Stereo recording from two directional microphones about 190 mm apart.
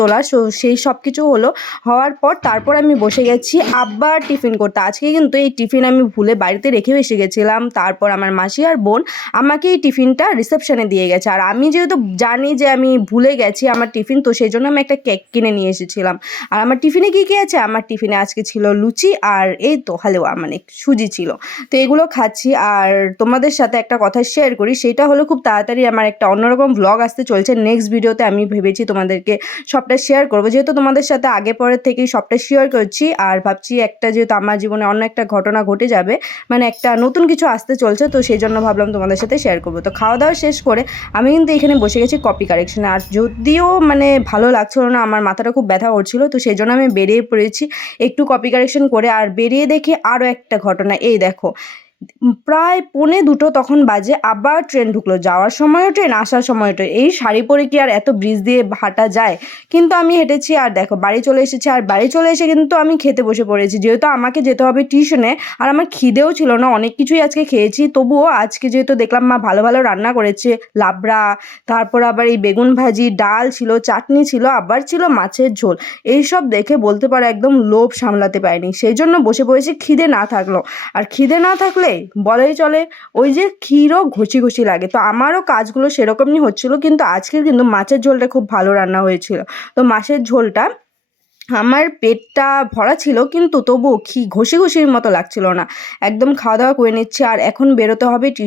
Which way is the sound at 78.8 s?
15° left (ahead or behind).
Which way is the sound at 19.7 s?
15° left (ahead or behind).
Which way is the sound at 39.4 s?
15° left (ahead or behind).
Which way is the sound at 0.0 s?
15° left (ahead or behind).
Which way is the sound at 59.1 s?
15° left (ahead or behind).